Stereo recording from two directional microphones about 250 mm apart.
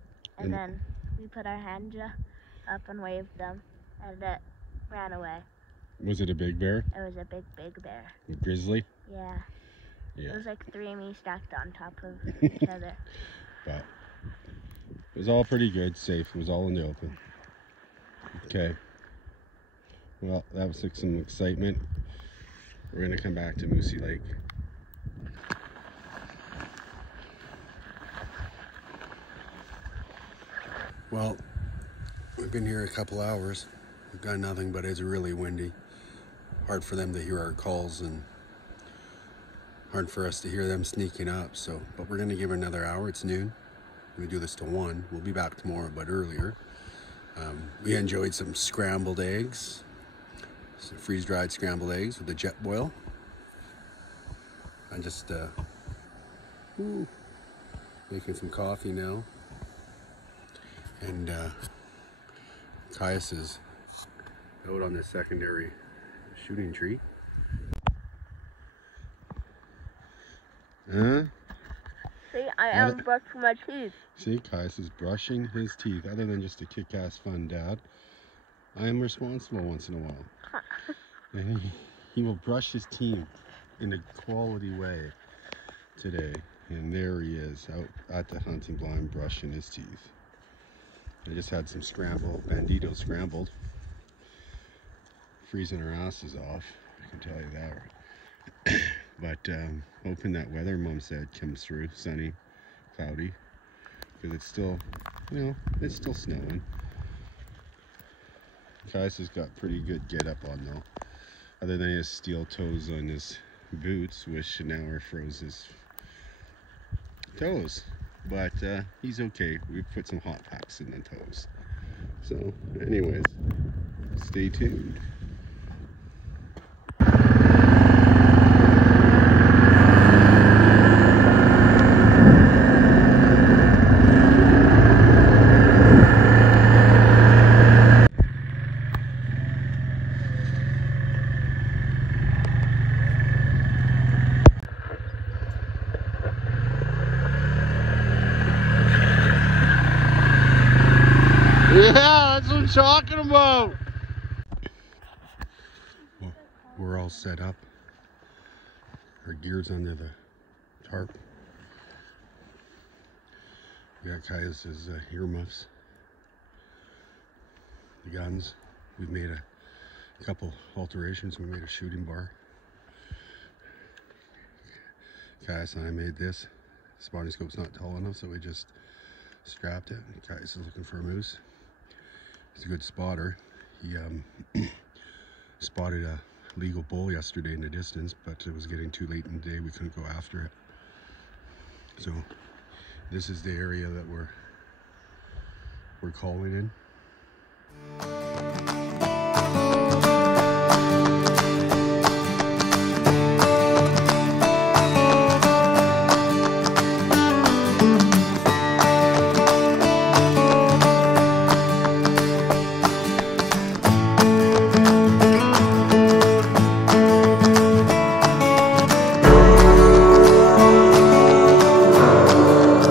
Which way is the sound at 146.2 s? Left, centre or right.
Left.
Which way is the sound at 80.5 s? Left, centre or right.
Centre.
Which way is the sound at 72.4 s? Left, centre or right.
Centre.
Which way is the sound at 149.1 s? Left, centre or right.
Left.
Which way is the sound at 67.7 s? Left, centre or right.
Centre.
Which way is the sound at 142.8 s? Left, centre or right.
Centre.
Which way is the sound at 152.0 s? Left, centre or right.
Centre.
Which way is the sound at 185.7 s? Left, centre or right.
Centre.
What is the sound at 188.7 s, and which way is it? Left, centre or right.
Speech, left.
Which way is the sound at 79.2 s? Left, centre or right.
Left.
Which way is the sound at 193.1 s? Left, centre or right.
Centre.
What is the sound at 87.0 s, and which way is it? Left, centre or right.
Speech, centre.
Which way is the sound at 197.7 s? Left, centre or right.
Centre.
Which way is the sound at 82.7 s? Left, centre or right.
Centre.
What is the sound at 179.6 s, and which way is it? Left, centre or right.
Speech, centre.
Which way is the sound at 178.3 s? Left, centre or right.
Centre.